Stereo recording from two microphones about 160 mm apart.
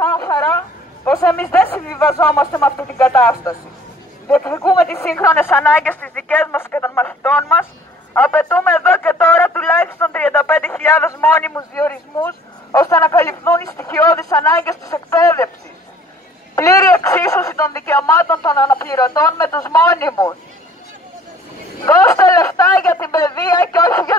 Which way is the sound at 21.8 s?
15° left (ahead or behind).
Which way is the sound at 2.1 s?
15° left (ahead or behind).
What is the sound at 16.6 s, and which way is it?
Speech, 20° left (ahead or behind).